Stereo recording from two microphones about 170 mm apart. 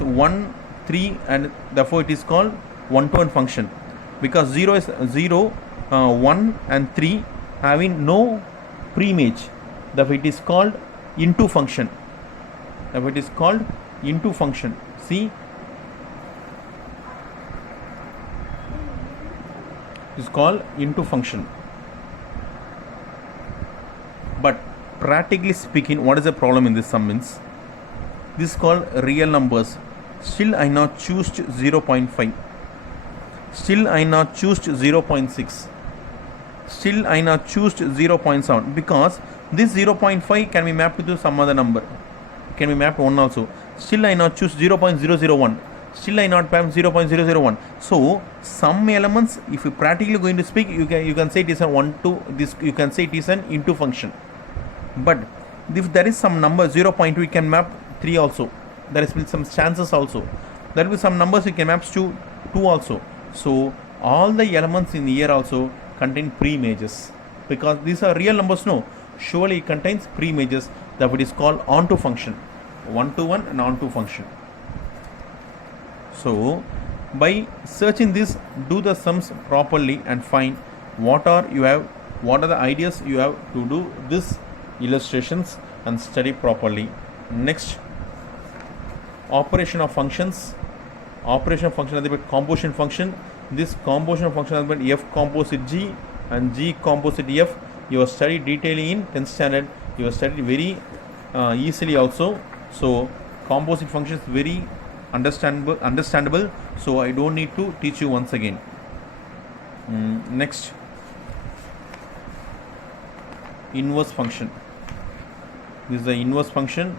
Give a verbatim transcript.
one, three, and therefore it is called one-to-one function, because zero is zero, uh, one and three having no preimage, therefore it is called into function. Therefore it is called into function. See, it is called into function. But practically speaking, what is the problem in this sum means? This is called real numbers. Still I not choose zero point five. Still I not choose zero point six. Still I not choose zero point seven, because this zero point five can be mapped to some other number. Can be mapped one also. Still I not choose zero point zero zero one. Still I not map zero point zero zero one. So some elements, if you practically going to speak, you can you can say it is a one to this. You can say it is an into function. But if there is some number zero point two, we can map three also. There is some chances also. There will be some numbers you can map to two also. So all the elements in here also contain pre-images, because these are real numbers. No, surely it contains pre-images. That it is called onto function. One to one and onto function. So by searching this, do the sums properly and find what are you have what are the ideas you have to do this illustrations and study properly. Next, operation of functions. Operation of function is about composition function. This composition function is about F composite G and G composite F. You have studied detailing in tenth standard. You have studied very uh, easily also. So composite function is very understandable understandable so I don't need to teach you once again. Mm, next, inverse function. This is the inverse function.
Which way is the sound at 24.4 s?
55° left (ahead or behind).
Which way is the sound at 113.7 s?
50° left (ahead or behind).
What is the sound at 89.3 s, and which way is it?
Speech, 45° left (ahead or behind).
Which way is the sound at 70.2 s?
50° left (ahead or behind).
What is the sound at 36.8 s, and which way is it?
A man's voice, 75° left (ahead or behind).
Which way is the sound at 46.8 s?
60° left (ahead or behind).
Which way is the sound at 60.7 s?
70° left (ahead or behind).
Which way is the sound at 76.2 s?
60° left (ahead or behind).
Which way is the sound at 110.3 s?
55° left (ahead or behind).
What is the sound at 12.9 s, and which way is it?
Speech, 55° left (ahead or behind).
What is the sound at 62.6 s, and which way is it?
Speech, 55° left (ahead or behind).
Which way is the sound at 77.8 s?
55° left (ahead or behind).